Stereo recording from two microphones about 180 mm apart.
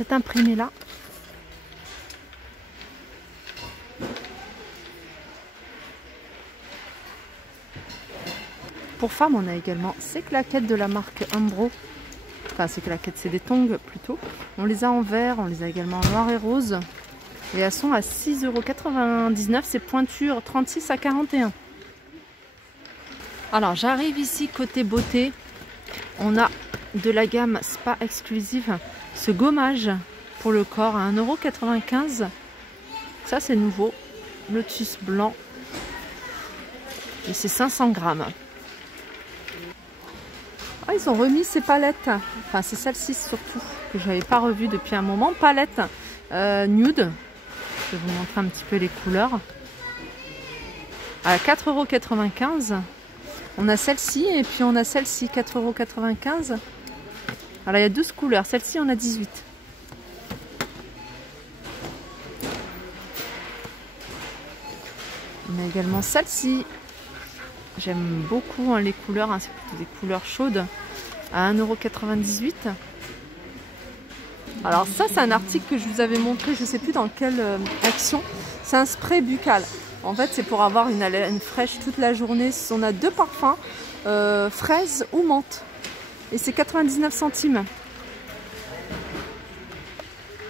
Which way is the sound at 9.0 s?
10° right (ahead or behind).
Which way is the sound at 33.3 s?
5° right (ahead or behind).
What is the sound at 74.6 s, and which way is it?
Speech, 10° right (ahead or behind).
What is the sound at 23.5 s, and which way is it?
A woman's voice, centre (ahead or behind).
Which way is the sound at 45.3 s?
10° right (ahead or behind).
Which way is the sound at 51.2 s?
10° right (ahead or behind).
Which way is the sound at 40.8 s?
15° right (ahead or behind).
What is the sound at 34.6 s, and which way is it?
Speech, 40° right (ahead or behind).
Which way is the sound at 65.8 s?
15° right (ahead or behind).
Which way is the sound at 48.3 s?
10° right (ahead or behind).